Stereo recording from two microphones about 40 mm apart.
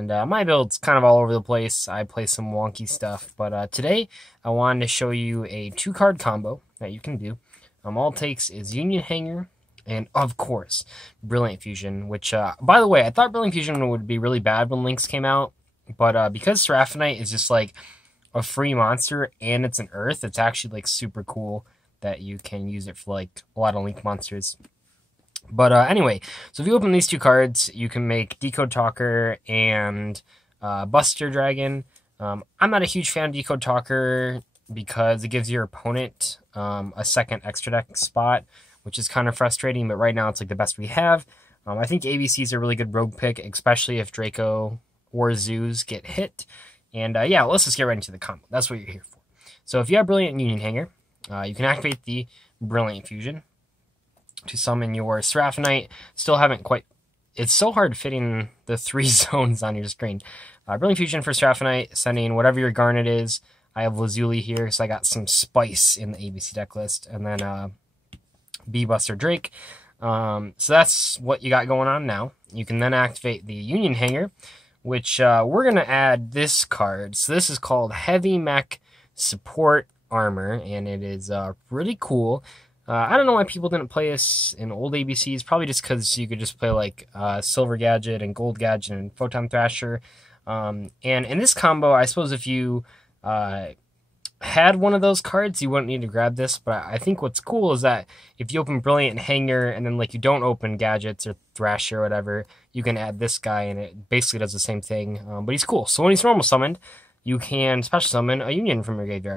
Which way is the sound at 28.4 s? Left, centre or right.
Left.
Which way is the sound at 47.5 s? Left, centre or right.
Centre.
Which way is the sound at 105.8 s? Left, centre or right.
Centre.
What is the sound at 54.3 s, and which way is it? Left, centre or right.
Speech, centre.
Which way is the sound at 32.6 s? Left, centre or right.
Centre.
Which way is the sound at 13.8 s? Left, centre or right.
Left.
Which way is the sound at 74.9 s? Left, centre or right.
Centre.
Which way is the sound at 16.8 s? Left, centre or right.
Centre.